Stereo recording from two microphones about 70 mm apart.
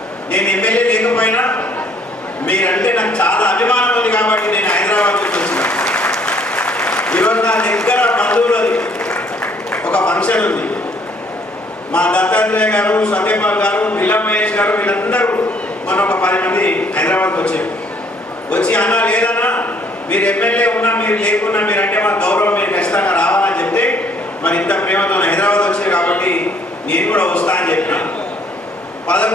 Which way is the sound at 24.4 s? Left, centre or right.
Centre.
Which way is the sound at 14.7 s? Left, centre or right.
Left.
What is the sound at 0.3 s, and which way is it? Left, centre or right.
A man's voice, centre.